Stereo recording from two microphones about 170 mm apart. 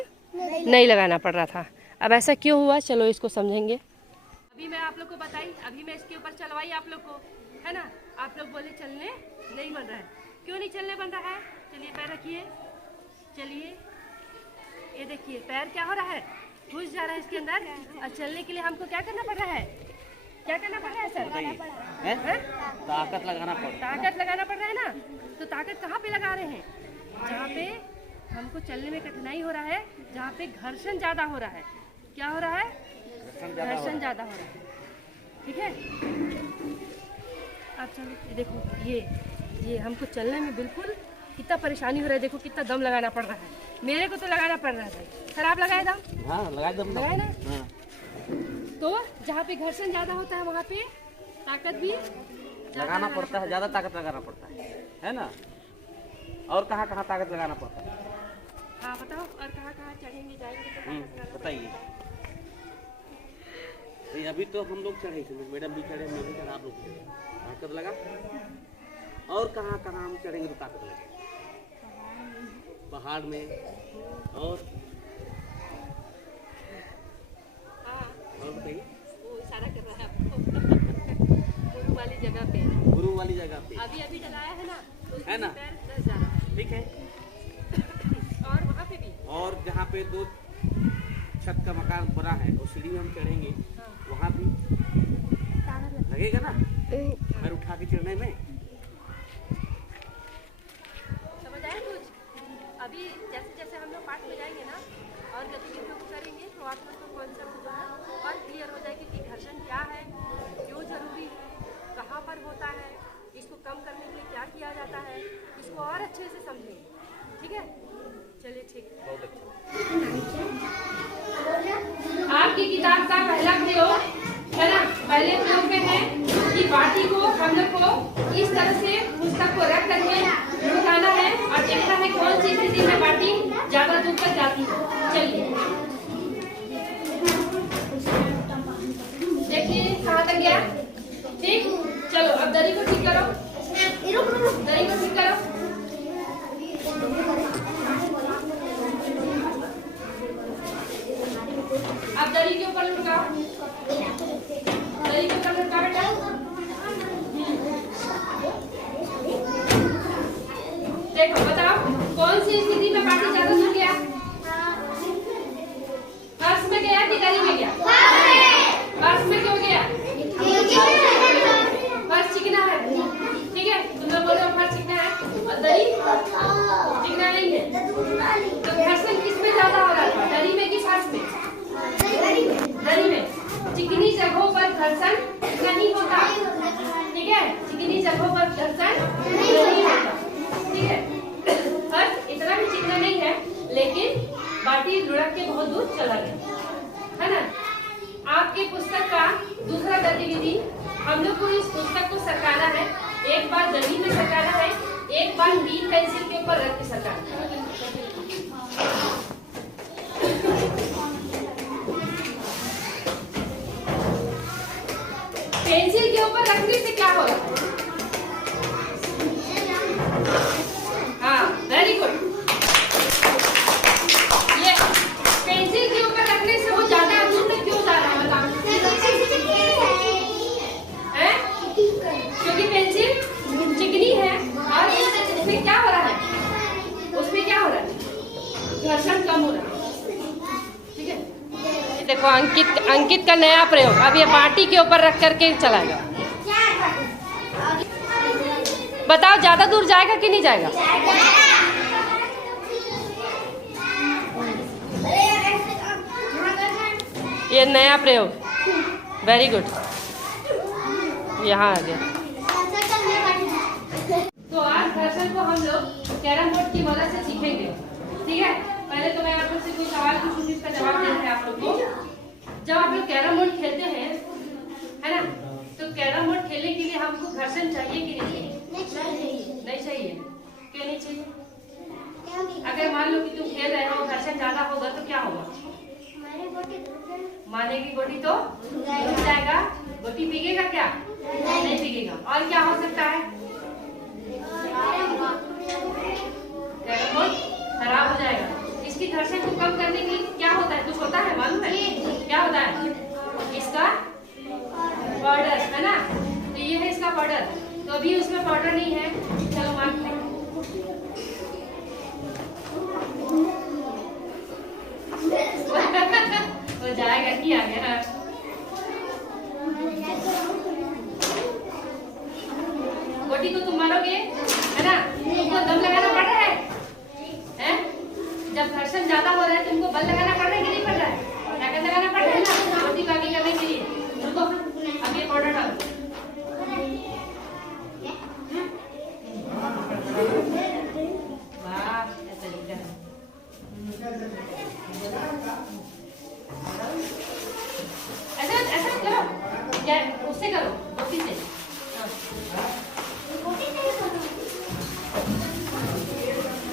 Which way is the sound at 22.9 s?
5° left (ahead or behind).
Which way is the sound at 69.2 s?
20° right (ahead or behind).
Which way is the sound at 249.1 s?
5° right (ahead or behind).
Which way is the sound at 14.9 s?
Centre (ahead or behind).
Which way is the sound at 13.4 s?
Centre (ahead or behind).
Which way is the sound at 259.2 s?
5° right (ahead or behind).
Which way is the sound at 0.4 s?
15° right (ahead or behind).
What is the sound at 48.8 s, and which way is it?
A woman's voice, 25° right (ahead or behind).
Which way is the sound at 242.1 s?
5° right (ahead or behind).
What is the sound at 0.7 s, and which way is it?
Speech, 5° right (ahead or behind).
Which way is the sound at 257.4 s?
10° right (ahead or behind).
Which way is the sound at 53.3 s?
10° left (ahead or behind).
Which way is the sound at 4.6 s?
5° right (ahead or behind).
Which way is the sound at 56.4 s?
5° left (ahead or behind).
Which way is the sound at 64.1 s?
15° right (ahead or behind).